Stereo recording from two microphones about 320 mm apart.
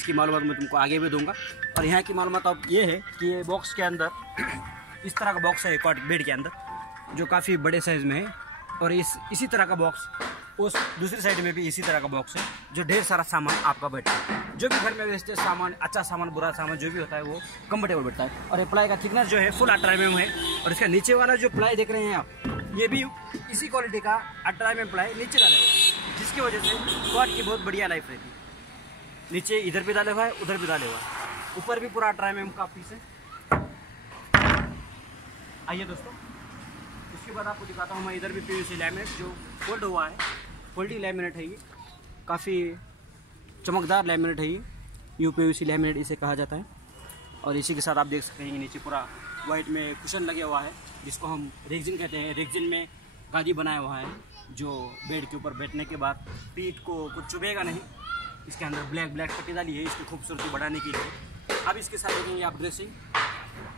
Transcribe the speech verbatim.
इसकी मालूमात मैं तुमको आगे भी दूंगा। और यहाँ की मालूमात अब ये है कि ये बॉक्स के अंदर इस तरह का बॉक्स है कॉट बेड के अंदर, जो काफ़ी बड़े साइज़ में है। और इस इसी तरह का बॉक्स उस दूसरी साइड में भी इसी तरह का बॉक्स है, जो ढेर सारा सामान आपका बैठता है। जो भी घर में वेस्टेज सामान, अच्छा सामान, बुरा सामान जो भी होता है वो कंफर्टेबल बैठता है। और ये प्लाई का थिकनेस जो है फुल अठारह एम एम है। और इसका नीचे वाला जो प्लाई देख रहे हैं आप, ये भी इसी क्वालिटी का अठारह एम एम प्लाई नीचे डाला हुआ है, जिसकी वजह से कॉट की बहुत बढ़िया लाइफ रहती है। नीचे इधर भी डाले हुआ है, उधर भी डाले हुआ है, ऊपर भी पूरा अठारह एम एम का पीस है। आइए दोस्तों, उसके बाद आपको दिखाता हूँ मैं इधर भी पीवीसी लैमिनेट जो फोल्ड हुआ है, फोल्डिंग लैमिनेट है। ये काफ़ी चमकदार लैमिनेट है, ये यू पीवीसी लैमिनेट इसे कहा जाता है। और इसी के साथ आप देख सकते हैं नीचे पूरा वाइट में कुशन लगे हुआ है, जिसको हम रेक्जिन कहते हैं। रेक्जिन में गादी बनाया हुआ है, जो बेड के ऊपर बैठने के बाद पीठ को कुछ चुभेगा नहीं। इसके अंदर ब्लैक ब्लैक पट्टी डाली है इसकी खूबसूरती बढ़ाने के लिए। अब इसके साथ देखेंगे आप ड्रेसिंग।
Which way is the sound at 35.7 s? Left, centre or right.
Centre.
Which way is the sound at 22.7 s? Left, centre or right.
Centre.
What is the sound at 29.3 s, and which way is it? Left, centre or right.
Speech, centre.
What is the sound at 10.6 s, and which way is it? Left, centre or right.
Speech, right.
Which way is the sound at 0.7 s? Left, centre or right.
Right.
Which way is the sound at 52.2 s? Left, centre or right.
Right.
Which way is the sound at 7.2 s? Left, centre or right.
Right.